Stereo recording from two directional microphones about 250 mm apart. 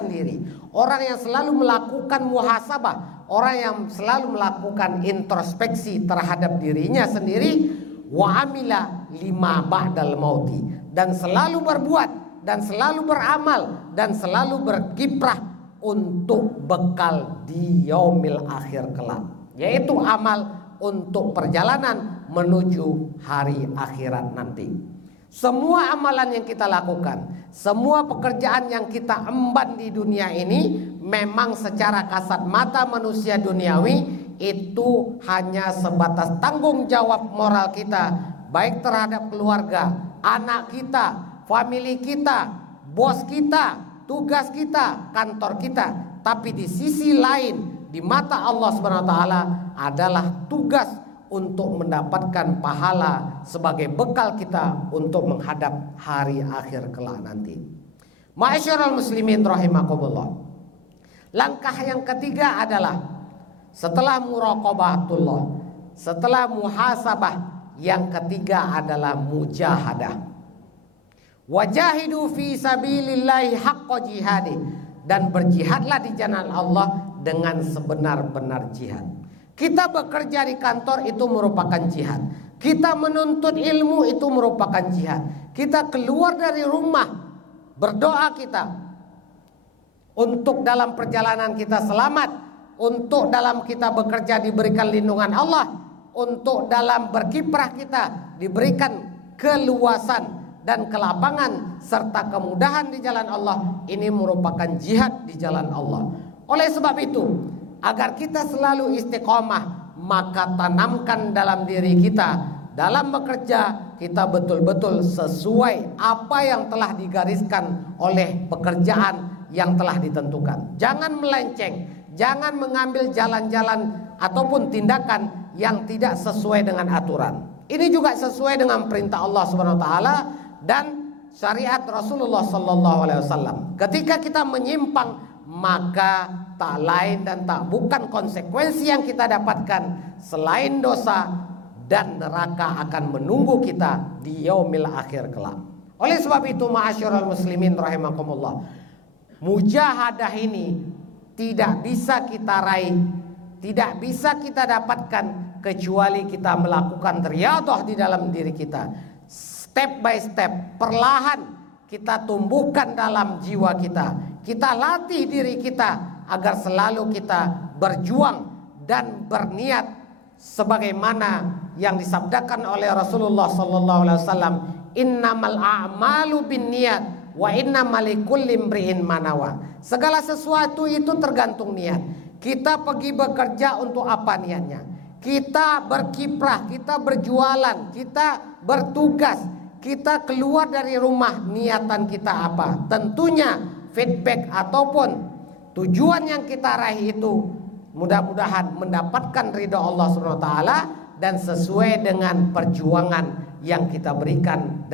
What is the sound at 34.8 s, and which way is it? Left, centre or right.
Speech, left.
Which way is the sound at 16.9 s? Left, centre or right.
Centre.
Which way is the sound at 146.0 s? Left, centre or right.
Centre.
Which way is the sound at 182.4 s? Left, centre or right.
Centre.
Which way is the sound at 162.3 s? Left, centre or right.
Left.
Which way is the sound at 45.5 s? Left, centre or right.
Centre.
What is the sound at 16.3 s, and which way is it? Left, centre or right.
Speech, left.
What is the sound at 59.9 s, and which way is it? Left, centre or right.
A man's voice, left.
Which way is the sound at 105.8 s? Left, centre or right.
Left.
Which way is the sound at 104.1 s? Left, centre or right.
Left.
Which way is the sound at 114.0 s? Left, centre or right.
Centre.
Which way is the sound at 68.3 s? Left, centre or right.
Centre.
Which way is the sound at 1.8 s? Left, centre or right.
Centre.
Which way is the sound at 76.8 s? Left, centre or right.
Centre.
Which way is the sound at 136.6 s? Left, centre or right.
Centre.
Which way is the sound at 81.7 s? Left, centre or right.
Centre.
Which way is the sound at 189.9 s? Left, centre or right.
Centre.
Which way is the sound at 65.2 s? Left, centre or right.
Left.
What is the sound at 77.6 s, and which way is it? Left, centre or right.
A woman's voice, centre.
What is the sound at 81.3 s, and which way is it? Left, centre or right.
A woman's voice, left.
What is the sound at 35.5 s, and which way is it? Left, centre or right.
A woman's voice, centre.